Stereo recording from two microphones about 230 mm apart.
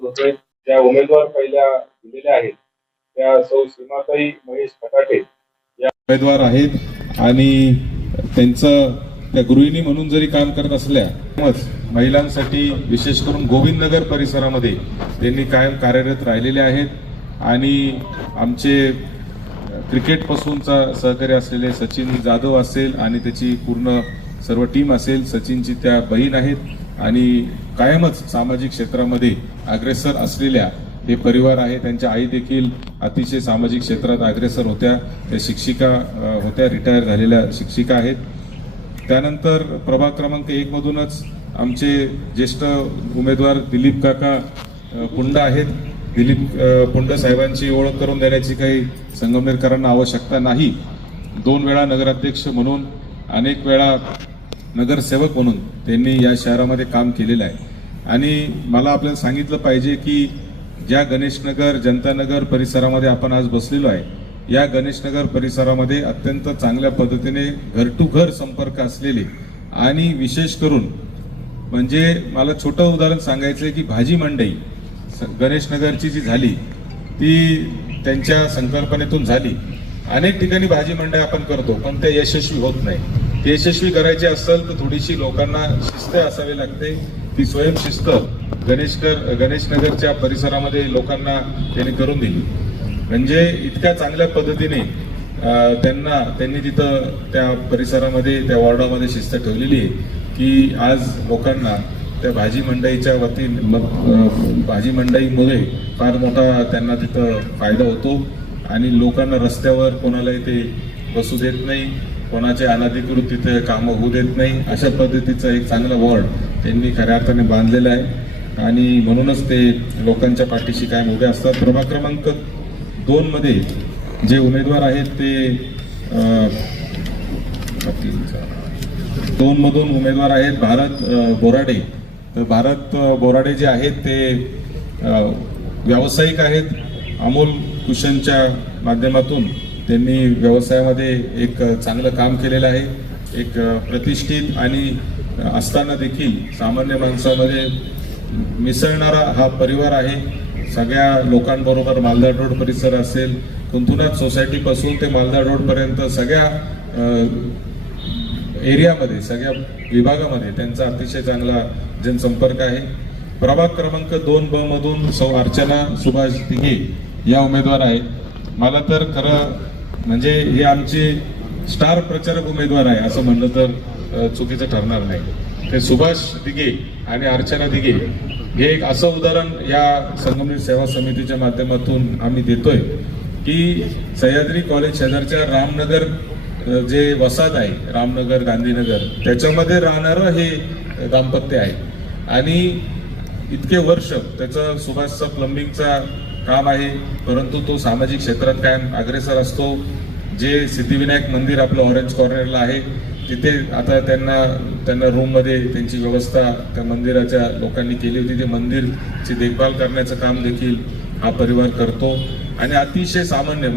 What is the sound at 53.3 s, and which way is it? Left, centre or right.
A man's voice, left.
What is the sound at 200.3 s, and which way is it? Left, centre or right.
A man's voice, left.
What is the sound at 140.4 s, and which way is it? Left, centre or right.
A man's voice, left.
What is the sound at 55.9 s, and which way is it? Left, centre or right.
A man's voice, left.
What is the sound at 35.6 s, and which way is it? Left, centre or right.
A man's voice, left.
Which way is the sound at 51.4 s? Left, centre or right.
Left.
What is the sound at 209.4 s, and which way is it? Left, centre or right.
A man's voice, left.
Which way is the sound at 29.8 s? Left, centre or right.
Left.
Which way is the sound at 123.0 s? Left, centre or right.
Left.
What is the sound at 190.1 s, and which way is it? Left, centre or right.
A man's voice, left.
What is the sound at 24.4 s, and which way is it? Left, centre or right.
A man's voice, left.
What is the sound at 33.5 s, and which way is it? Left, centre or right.
A man's voice, left.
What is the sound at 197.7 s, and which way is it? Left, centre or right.
A man's voice, left.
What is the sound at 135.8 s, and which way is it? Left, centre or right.
A man's voice, left.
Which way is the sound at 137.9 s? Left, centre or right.
Left.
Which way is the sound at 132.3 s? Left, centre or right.
Left.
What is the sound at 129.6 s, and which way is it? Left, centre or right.
A man's voice, left.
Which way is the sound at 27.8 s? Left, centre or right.
Left.